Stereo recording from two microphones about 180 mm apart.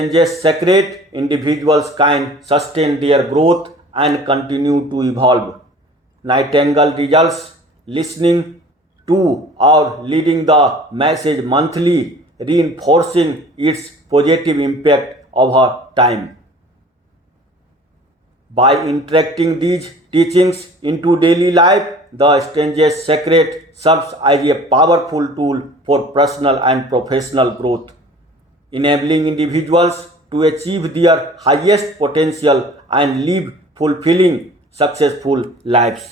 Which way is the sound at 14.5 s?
20° right (ahead or behind).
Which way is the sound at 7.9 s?
30° right (ahead or behind).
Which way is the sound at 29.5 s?
35° right (ahead or behind).